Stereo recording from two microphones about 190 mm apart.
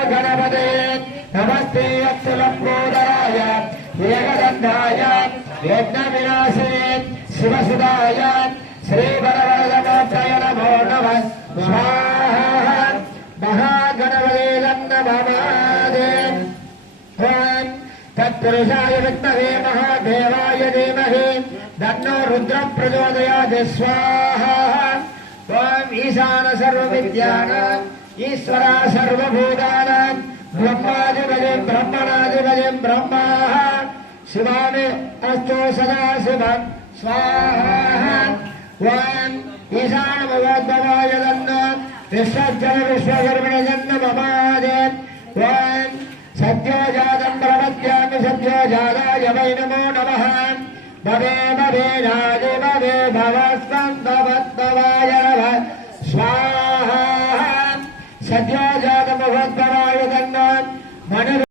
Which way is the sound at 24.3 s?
65° left (ahead or behind).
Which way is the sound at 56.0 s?
65° left (ahead or behind).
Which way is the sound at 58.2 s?
65° left (ahead or behind).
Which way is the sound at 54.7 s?
70° left (ahead or behind).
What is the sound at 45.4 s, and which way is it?
Music, 70° left (ahead or behind).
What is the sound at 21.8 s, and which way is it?
A man's voice, 70° left (ahead or behind).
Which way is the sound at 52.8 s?
70° left (ahead or behind).